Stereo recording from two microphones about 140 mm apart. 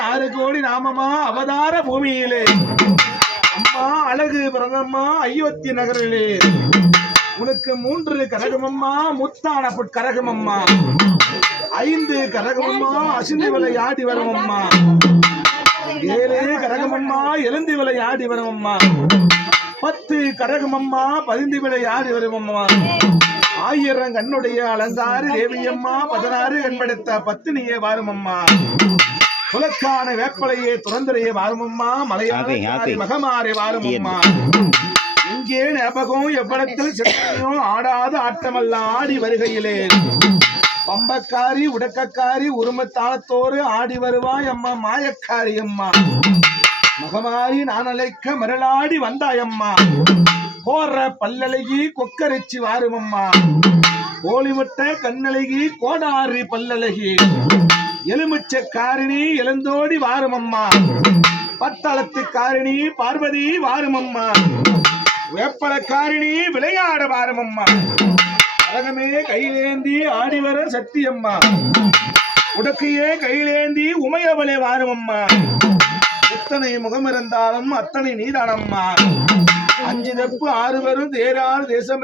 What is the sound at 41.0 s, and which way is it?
Speech, 5° left (ahead or behind).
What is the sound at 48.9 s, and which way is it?
Speech, 15° left (ahead or behind).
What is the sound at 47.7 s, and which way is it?
Speech, 15° left (ahead or behind).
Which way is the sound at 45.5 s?
15° left (ahead or behind).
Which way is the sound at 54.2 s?
10° left (ahead or behind).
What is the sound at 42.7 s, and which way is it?
Speech, 15° left (ahead or behind).